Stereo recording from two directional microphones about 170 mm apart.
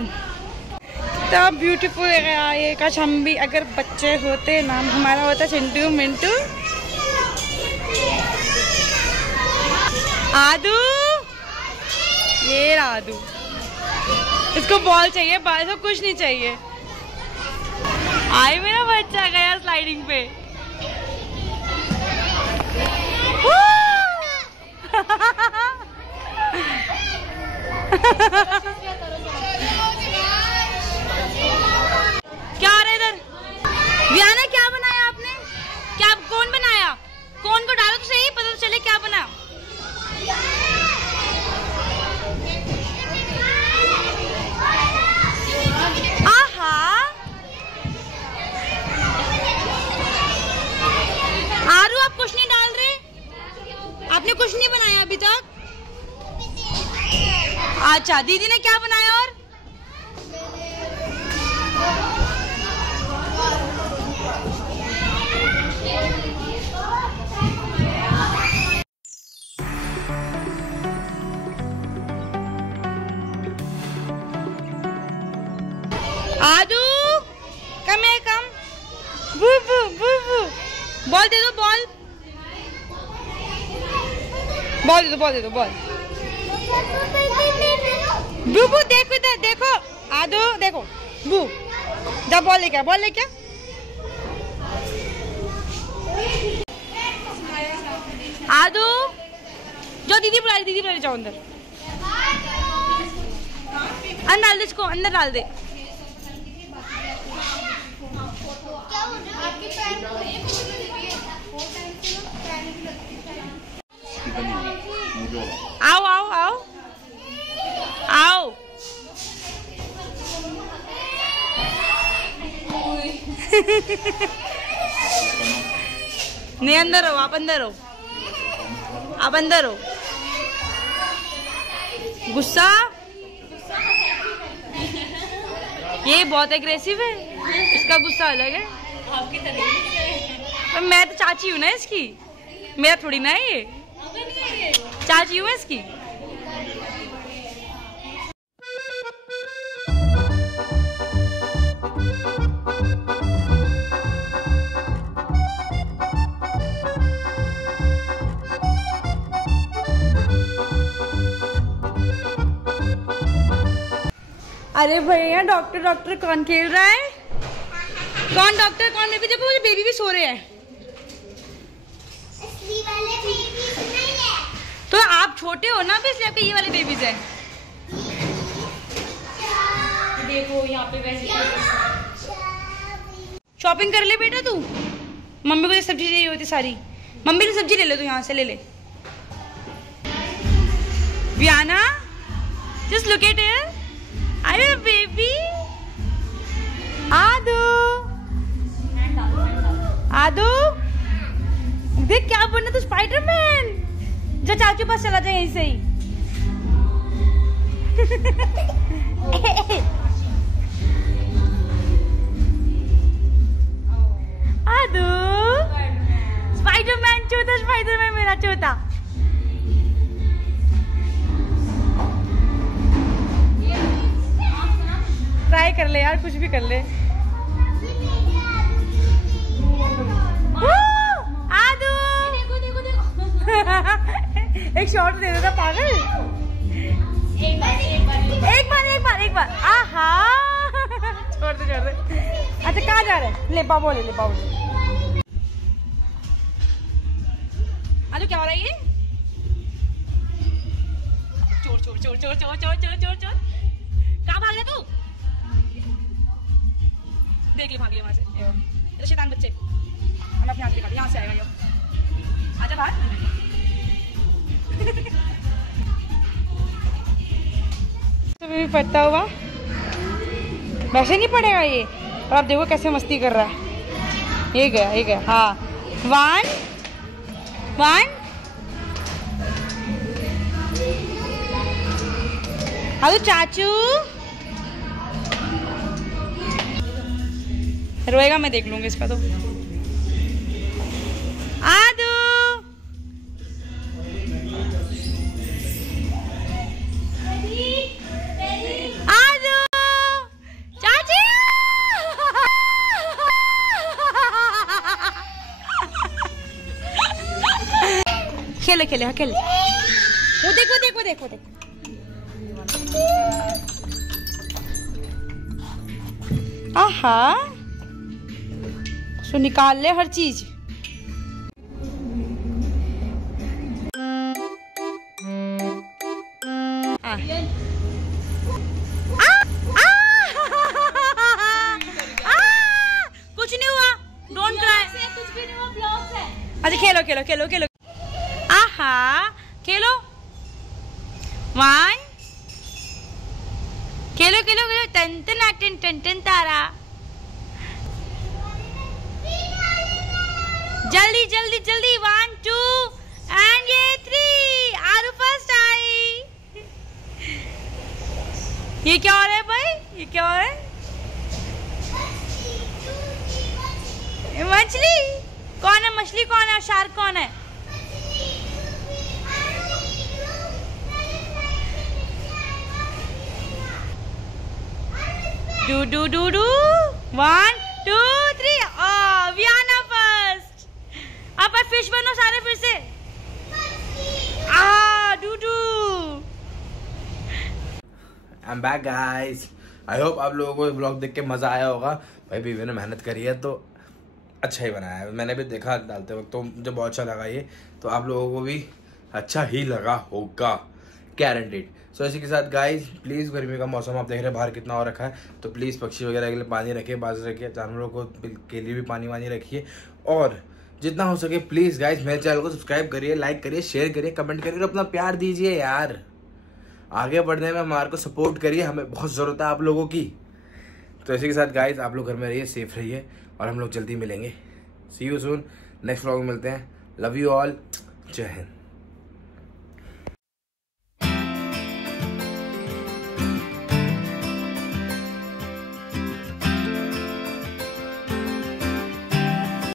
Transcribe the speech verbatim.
कितना ब्यूटीफुल है ये। काश हम भी अगर बच्चे होते, नाम हमारा होता चिंटू मिंटू। आदू, ये आदू, इसको बॉल चाहिए, बाल को कुछ नहीं चाहिए। आई मेरा बच्चा गया स्लाइडिंग पे। क्या आ रहा है इधर? वियाना क्या बनाया आपने? क्या कौन बनाया? कौन को डालो तो सही, पता तो चले क्या बना। आहा, आरू आप कुछ नहीं डाल रहे? आपने कुछ नहीं बनाया अभी तक? अच्छा, दीदी ने क्या बनाया? और आदू कम है कम। बू बू बू बू। बॉल दे दो, बॉल बॉल दे दो, बॉल दे दो, बॉल। बू बू देखो इधर, देखो आदू देखो। बू जा, बॉल लेके, बॉल लेके। आदू जो दीदी बुला रही, दीदी बुला रही, जाओ अंदर। अंदर डाल दे इसको, अंदर डाल दे। आओ आओ आओ आओ। नहीं, अंदर रहो, आप अंदर रहो, आप अंदर रहो। गुस्सा, ये बहुत एग्रेसिव है, इसका गुस्सा अलग है। आपकी तो मैं तो चाची हूँ ना इसकी, मेरा थोड़ी ना है ये। चाची हूँ इसकी। अरे भैया, डॉक्टर डॉक्टर कौन खेल रहा है? कौन डॉक्टर कौन? बेबी देखो, मुझे बेबी भी सो रहे हैं। असली वाले बेबीज नहीं है। तो आप छोटे हो ना, इसलिए आपके ये वाले बेबीज हैं। देखो यहाँ पे वैसे शॉपिंग कर ले बेटा तू। मम्मी को सब्जी चाहिए होती सारी, मम्मी की सब्जी ले ले, तू यहाँ से ले ले। Vienna, just look at here. अरे बेबी आदू, आदू देख क्या बनना तू, स्पाइडरमैन। जा चाचू पास चला जाए यहीं से ही। आदू स्पाइडरमैन, चौथा स्पाइडरमैन मेरा, चौथा। ट्राई कर ले यार, कुछ भी कर ले। आदू एक शॉट दे देता पागल। एक बार एक बार एक बार एक बार एक बार आहा छोड़ दे छोड़ दे। अच्छा कहाँ जा रहे हैं? ले पापा ले ले पापा। आलू क्या हो रहा है ये? चोर चोर चोर चोर चोर चोर चोर चोर चोर कहाँ भाग रहा तू? देख ले भागी वहाँ से शैतान बच्चे। हम अपने हाथ दिखा यहाँ से आएगा यो। आजा बाहर। तो भी पड़ता हुआ वैसे नहीं पड़ेगा ये। और आप देखो कैसे मस्ती कर रहा है। ये गया ये गया। हाँ वन वन हेलो चाचू। रोएगा मैं देख लूंगी इसका तो। आदू आदू चाची खेले खेले हाँ खेले। वो देखो देखो देखो देखो आहा सो निकाल ले हर चीज। कुछ नहीं हुआ डोंट क्राई। कुछ भी नहीं हुआ ब्लॉक्स है। अच्छा खेलो खेलो खेलो खेलो आहा खेलो वन खेलो खेलो खेलो ton ton ton ton ton तारा। जल्दी जल्दी जल्दी वन टू एंड ये थ्री। आरू फर्स्ट आई। ये क्या हो रहा है भाई? ये क्या हो रहा है? मछली कौन है? मछली कौन है? शार्क कौन है? Do do do do one two three. Vienna first. अब फिश बनो सारे फिर से। आ do do. I'm back guys. I hope आप लोगों को व्लॉग देख के मजा आया होगा। भाई बीवी ने मेहनत करी है तो अच्छा ही बनाया है। मैंने भी देखा डालते वक्त तो मुझे बहुत अच्छा लगा ये। तो आप लोगों को भी अच्छा ही लगा होगा गारंटीड। सो इसी के साथ गाइस प्लीज़ गर्मी का मौसम आप देख रहे हैं बाहर कितना और रखा है। तो प्लीज़ पक्षी वगैरह के लिए पानी रखिए, बाजू रखिए, जानवरों को के लिए भी पानी वानी रखिए। और जितना हो सके प्लीज़ गाइस मेरे चैनल को सब्सक्राइब करिए, लाइक करिए, शेयर करिए, कमेंट करिए और अपना प्यार दीजिए यार। आगे बढ़ने में हमारे को सपोर्ट करिए, हमें बहुत ज़रूरत है आप लोगों की। तो इसी के साथ गाइस आप लोग घर में रहिए, सेफ रहिए और हम लोग जल्दी मिलेंगे। सी यू सून, नेक्स्ट व्लॉग में मिलते हैं। लव यू ऑल, जय हिंद।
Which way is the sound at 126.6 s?
10° right (ahead or behind).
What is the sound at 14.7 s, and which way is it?
A woman's voice, centre (ahead or behind).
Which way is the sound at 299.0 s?
5° left (ahead or behind).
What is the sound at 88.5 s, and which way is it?
Speech, 5° left (ahead or behind).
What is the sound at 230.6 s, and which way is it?
Music, 5° left (ahead or behind).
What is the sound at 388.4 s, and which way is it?
A man's voice, 5° right (ahead or behind).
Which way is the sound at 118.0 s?
5° right (ahead or behind).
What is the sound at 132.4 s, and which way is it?
A woman's voice, 15° right (ahead or behind).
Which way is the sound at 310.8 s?
25° right (ahead or behind).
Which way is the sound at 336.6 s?
5° left (ahead or behind).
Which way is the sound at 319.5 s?
20° right (ahead or behind).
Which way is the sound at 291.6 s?
Centre (ahead or behind).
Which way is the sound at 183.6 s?
Centre (ahead or behind).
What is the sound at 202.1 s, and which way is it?
A woman's voice, 5° left (ahead or behind).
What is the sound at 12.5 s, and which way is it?
A woman's voice, 5° right (ahead or behind).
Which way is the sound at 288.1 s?
5° left (ahead or behind).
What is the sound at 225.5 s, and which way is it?
Music, 5° left (ahead or behind).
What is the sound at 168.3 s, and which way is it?
A woman's voice, 10° left (ahead or behind).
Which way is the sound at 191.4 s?
5° left (ahead or behind).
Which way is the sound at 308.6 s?
15° left (ahead or behind).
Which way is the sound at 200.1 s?
5° left (ahead or behind).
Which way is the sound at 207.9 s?
5° left (ahead or behind).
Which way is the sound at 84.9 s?
Centre (ahead or behind).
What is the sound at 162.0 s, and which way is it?
Accordion, centre (ahead or behind).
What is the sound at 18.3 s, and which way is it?
A woman's voice, centre (ahead or behind).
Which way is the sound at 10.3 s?
Centre (ahead or behind).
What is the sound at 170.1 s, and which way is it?
A woman's voice, 10° left (ahead or behind).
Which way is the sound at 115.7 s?
5° right (ahead or behind).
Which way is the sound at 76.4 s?
10° right (ahead or behind).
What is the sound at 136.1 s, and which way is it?
A woman's voice, 5° right (ahead or behind).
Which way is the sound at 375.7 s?
Centre (ahead or behind).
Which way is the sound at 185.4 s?
5° left (ahead or behind).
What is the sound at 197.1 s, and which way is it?
A woman's voice, 5° left (ahead or behind).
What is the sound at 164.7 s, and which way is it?
A woman's voice, 20° right (ahead or behind).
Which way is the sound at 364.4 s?
Centre (ahead or behind).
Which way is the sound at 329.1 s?
Centre (ahead or behind).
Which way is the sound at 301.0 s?
5° left (ahead or behind).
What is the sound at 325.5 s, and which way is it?
Music, centre (ahead or behind).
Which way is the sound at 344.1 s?
Centre (ahead or behind).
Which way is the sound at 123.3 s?
10° right (ahead or behind).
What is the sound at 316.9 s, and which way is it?
Speech, 5° right (ahead or behind).